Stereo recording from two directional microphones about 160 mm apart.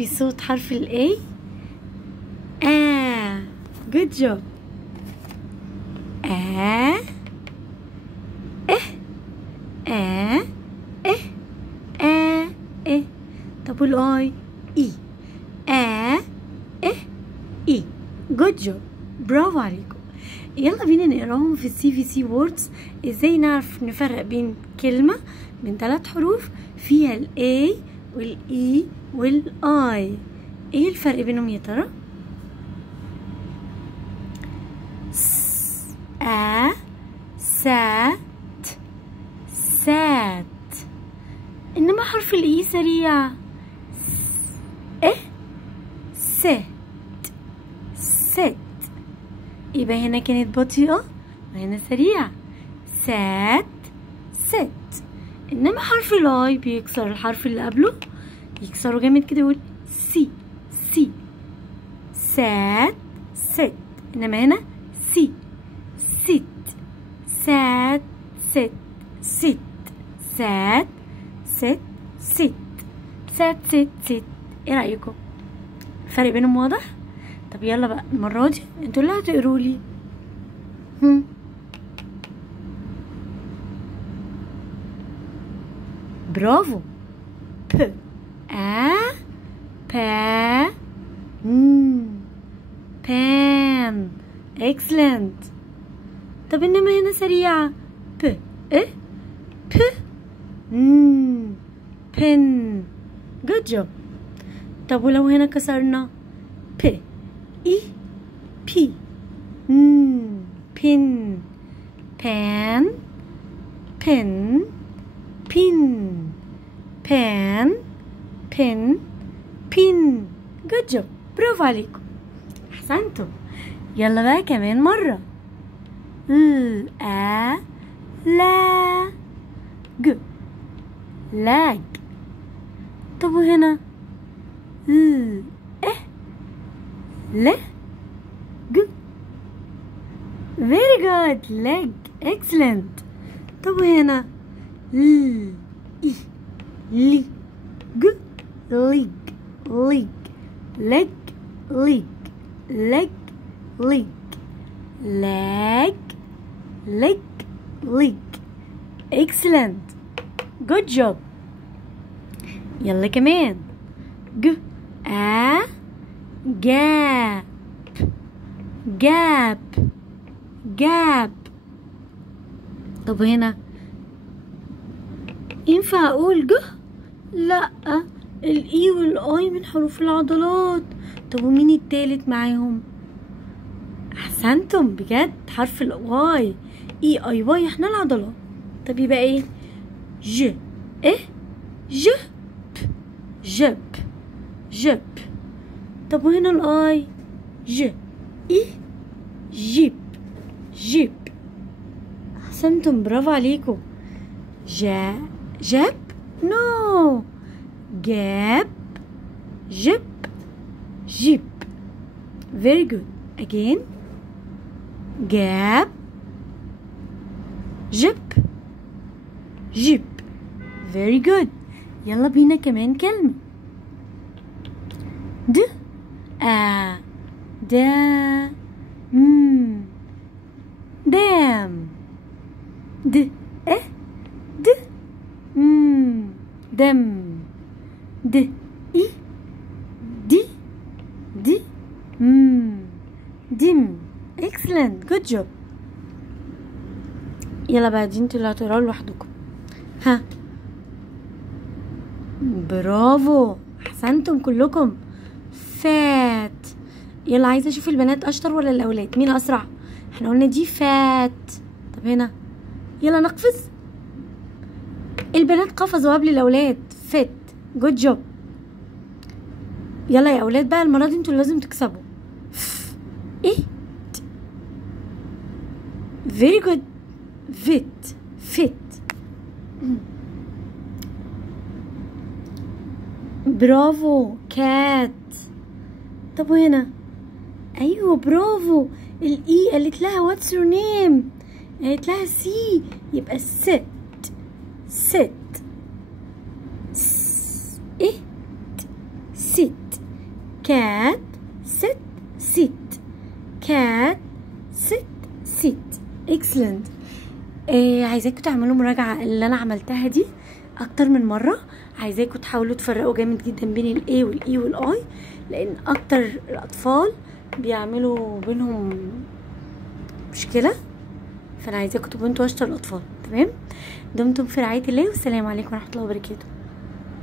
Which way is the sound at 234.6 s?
15° left (ahead or behind).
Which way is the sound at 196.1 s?
5° right (ahead or behind).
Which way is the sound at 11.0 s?
5° right (ahead or behind).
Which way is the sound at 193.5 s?
Centre (ahead or behind).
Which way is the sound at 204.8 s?
5° right (ahead or behind).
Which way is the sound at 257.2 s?
Centre (ahead or behind).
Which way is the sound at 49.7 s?
10° left (ahead or behind).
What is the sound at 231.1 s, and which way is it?
Speech, 30° left (ahead or behind).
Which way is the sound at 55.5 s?
5° left (ahead or behind).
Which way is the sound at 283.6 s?
10° right (ahead or behind).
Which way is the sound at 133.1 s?
10° left (ahead or behind).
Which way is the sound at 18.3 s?
10° right (ahead or behind).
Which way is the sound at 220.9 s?
5° right (ahead or behind).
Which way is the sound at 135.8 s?
10° left (ahead or behind).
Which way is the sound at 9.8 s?
Centre (ahead or behind).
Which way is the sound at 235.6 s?
10° left (ahead or behind).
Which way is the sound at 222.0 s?
20° left (ahead or behind).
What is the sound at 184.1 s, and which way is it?
A woman's voice, centre (ahead or behind).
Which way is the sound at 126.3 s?
5° left (ahead or behind).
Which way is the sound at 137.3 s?
15° left (ahead or behind).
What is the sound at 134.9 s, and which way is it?
Speech, 10° left (ahead or behind).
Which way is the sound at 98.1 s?
10° right (ahead or behind).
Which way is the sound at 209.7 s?
10° right (ahead or behind).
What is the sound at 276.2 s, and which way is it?
A woman's voice, centre (ahead or behind).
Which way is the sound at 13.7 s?
10° right (ahead or behind).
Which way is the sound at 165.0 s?
10° left (ahead or behind).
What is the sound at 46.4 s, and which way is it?
A woman's voice, 15° left (ahead or behind).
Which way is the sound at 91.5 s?
20° right (ahead or behind).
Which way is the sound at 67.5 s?
15° left (ahead or behind).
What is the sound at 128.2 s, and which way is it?
Child singing, 15° left (ahead or behind).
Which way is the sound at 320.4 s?
15° left (ahead or behind).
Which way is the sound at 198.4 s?
5° right (ahead or behind).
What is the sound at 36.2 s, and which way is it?
Speech, 20° left (ahead or behind).